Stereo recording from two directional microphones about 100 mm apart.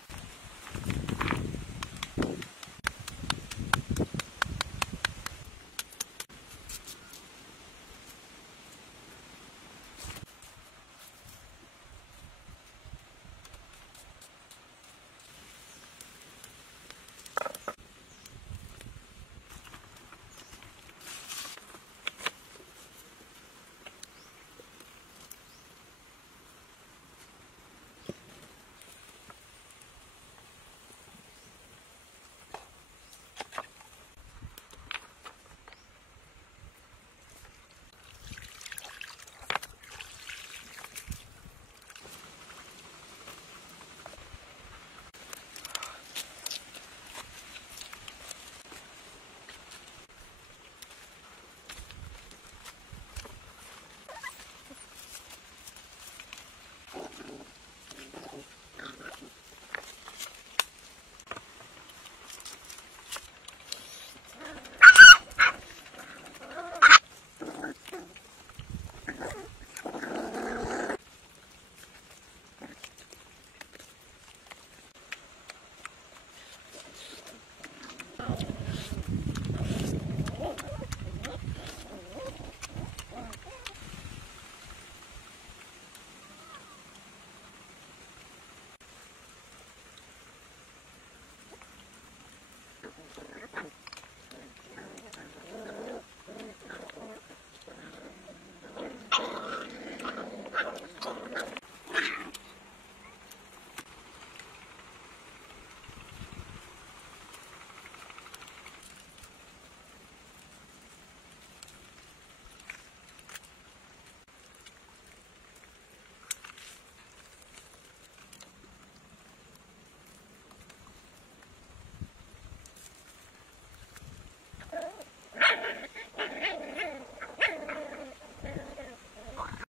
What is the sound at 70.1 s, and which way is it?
Dog, centre (ahead or behind).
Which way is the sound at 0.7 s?
Centre (ahead or behind).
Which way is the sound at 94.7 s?
5° left (ahead or behind).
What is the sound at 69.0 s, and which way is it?
Dog, 20° left (ahead or behind).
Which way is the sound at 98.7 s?
5° left (ahead or behind).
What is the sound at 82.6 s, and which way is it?
Horse, 5° right (ahead or behind).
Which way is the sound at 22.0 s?
20° right (ahead or behind).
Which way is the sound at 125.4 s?
20° left (ahead or behind).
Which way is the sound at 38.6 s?
Centre (ahead or behind).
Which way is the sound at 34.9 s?
10° right (ahead or behind).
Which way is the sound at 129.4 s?
15° right (ahead or behind).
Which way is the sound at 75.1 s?
Centre (ahead or behind).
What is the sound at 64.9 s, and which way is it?
Dog, 15° right (ahead or behind).